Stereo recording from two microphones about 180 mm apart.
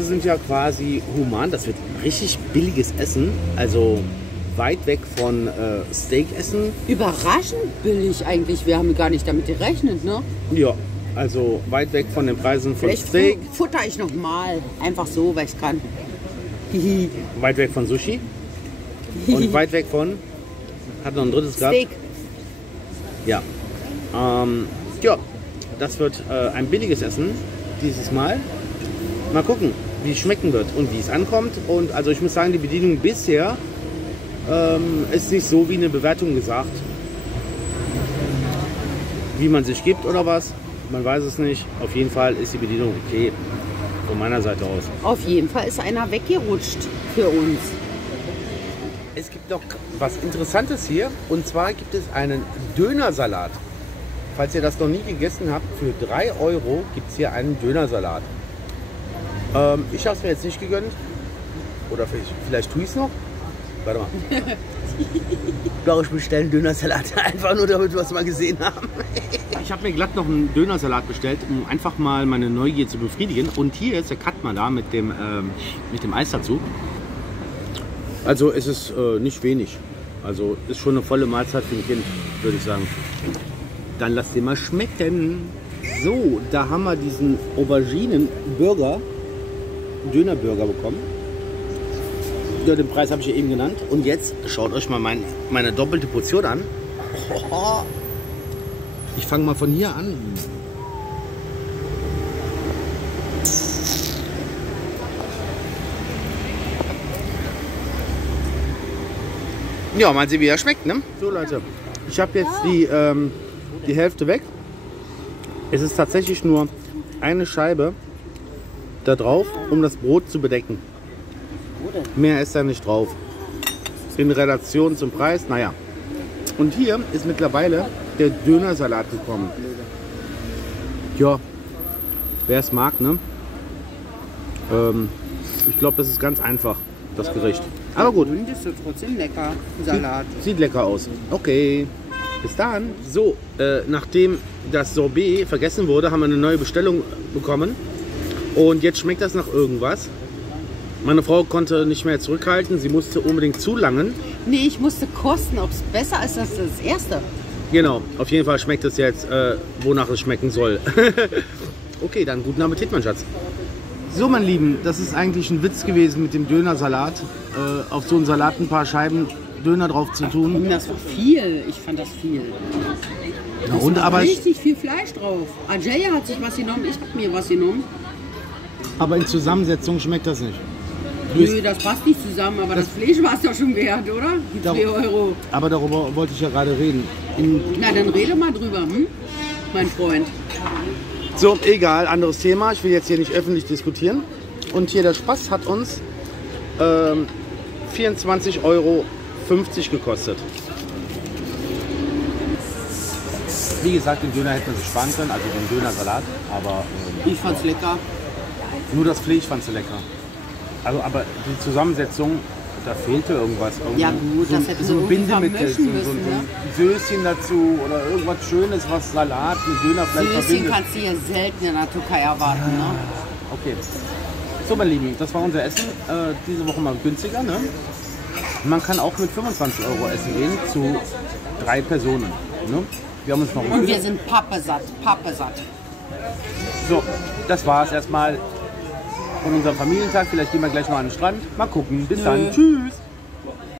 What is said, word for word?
Wir sind ja quasi human, das wird richtig billiges Essen, also weit weg von äh, Steakessen. Überraschend billig eigentlich, wir haben gar nicht damit gerechnet, ne? Ja, also weit weg von den Preisen von Vielleicht Steak. Futter ich noch mal, einfach so, weil ich kann. Weit weg von Sushi und weit weg von, hat noch ein drittes gehabt. Steak. Ja, ähm, ja, das wird äh, ein billiges Essen dieses Mal. Mal gucken, wie es schmecken wird und wie es ankommt. Und also ich muss sagen, die Bedienung bisher ähm, ist nicht so wie eine Bewertung gesagt, wie man sich gibt oder was. Man weiß es nicht. Auf jeden Fall ist die Bedienung okay von meiner Seite aus. Auf jeden Fall ist einer weggerutscht für uns. Es gibt noch was Interessantes hier, und zwar gibt es einen Dönersalat. Falls ihr das noch nie gegessen habt, für drei Euro gibt es hier einen Dönersalat. Ähm, ich habe es mir jetzt nicht gegönnt. Oder vielleicht, vielleicht tue ich es noch. Warte mal. Ich glaube, ich bestelle einen Dönersalat. Einfach nur, damit wir es mal gesehen haben. Ich habe mir glatt noch einen Dönersalat bestellt, um einfach mal meine Neugier zu befriedigen. Und hier ist der Katmer da mit dem, ähm, mit dem Eis dazu. Also es ist äh, nicht wenig. Also ist schon eine volle Mahlzeit für ein Kind, würde ich sagen. Dann lasst ihr mal schmecken. So, da haben wir diesen Auberginen-Burger, Dönerburger bekommen. Ja, den Preis habe ich ja eben genannt. Und jetzt schaut euch mal mein, meine doppelte Portion an. Oh, ich fange mal von hier an. Ja, mal sehen, wie er schmeckt, ne? So, Leute, ich habe jetzt die, ähm, die Hälfte weg. Es ist tatsächlich nur eine Scheibe da drauf, um das Brot zu bedecken. Mehr ist da nicht drauf. In Relation zum Preis, naja. Und hier ist mittlerweile der Dönersalat gekommen. Ja, wer es mag, ne? Ähm, ich glaube, das ist ganz einfach, das Gericht. Aber gut. Und ist trotzdem lecker, Salat. Sieht, sieht lecker aus. Okay, bis dann. So, äh, nachdem das Sorbet vergessen wurde, haben wir eine neue Bestellung bekommen. Und jetzt schmeckt das nach irgendwas. Meine Frau konnte nicht mehr zurückhalten, sie musste unbedingt zulangen. Nee, ich musste kosten, ob es besser ist als das erste. Genau, auf jeden Fall schmeckt es jetzt, äh, wonach es schmecken soll. Okay, dann guten Appetit, mein Schatz. So, mein Lieben, das ist eigentlich ein Witz gewesen mit dem Dönersalat. Äh, auf so einen Salat ein paar Scheiben Döner drauf zu tun. Das war viel, ich fand das viel. Na, und aber richtig viel Fleisch drauf. Ajaya hat sich was genommen, ich habe mir was genommen. Aber in Zusammensetzung schmeckt das nicht. Nö, das passt nicht zusammen, aber das, das Fleisch war es doch schon wert, oder? Die zwei Euro. Aber darüber wollte ich ja gerade reden. In Na, dann rede mal drüber, hm? Mein Freund. So, egal, anderes Thema. Ich will jetzt hier nicht öffentlich diskutieren. Und hier der Spaß hat uns ähm, vierundzwanzig Euro fünfzig gekostet. Wie gesagt, den Döner hätte man sich sparen können, also den Dönersalat. Aber ähm, ich fand's lecker. Nur das Fleisch fandst du lecker. Also, aber die Zusammensetzung, da fehlte irgendwas. Irgendwie. Ja gut, so, das hätte so ein Bindemittel, so, müssen, so, so ein ne? Söschen dazu oder irgendwas Schönes, was Salat mit Döner vielleicht Söschen verbindet. Kannst du ja selten in der Türkei erwarten, ja. Ne? Okay. So, meine Lieben, das war unser Essen. Äh, diese Woche mal günstiger, ne? Man kann auch mit fünfundzwanzig Euro essen gehen zu drei Personen. Ne? Wir haben uns noch Und wir sind pappesatt, pappesatt. So, das war's erstmal von unserem Familientag. Vielleicht gehen wir gleich mal an den Strand. Mal gucken. Bis Nö. dann. Tschüss.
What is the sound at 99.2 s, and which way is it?
A man's voice, 35° left (ahead or behind).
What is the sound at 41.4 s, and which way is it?
Speech, 10° left (ahead or behind).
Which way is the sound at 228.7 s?
10° left (ahead or behind).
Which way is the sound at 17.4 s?
5° left (ahead or behind).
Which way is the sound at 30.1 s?
10° left (ahead or behind).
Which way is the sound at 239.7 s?
5° left (ahead or behind).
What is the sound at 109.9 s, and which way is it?
A man's voice, 5° left (ahead or behind).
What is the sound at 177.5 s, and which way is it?
Speech, 55° right (ahead or behind).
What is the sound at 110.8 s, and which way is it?
Speech, centre (ahead or behind).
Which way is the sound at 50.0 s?
10° left (ahead or behind).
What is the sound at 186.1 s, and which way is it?
Speech, 40° right (ahead or behind).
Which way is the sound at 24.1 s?
10° left (ahead or behind).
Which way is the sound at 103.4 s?
5° left (ahead or behind).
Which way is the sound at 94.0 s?
5° left (ahead or behind).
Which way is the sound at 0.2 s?
10° left (ahead or behind).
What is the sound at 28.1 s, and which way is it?
Speech, 15° left (ahead or behind).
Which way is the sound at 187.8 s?
50° right (ahead or behind).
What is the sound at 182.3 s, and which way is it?
Speech, 55° right (ahead or behind).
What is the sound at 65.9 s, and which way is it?
Speech, 15° left (ahead or behind).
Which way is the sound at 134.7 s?
10° right (ahead or behind).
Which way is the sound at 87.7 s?
10° right (ahead or behind).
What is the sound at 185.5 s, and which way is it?
Speech, 25° right (ahead or behind).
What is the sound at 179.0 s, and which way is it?
Speech, 30° right (ahead or behind).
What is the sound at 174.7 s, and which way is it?
Speech, 55° right (ahead or behind).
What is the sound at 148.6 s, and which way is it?
Speech, centre (ahead or behind).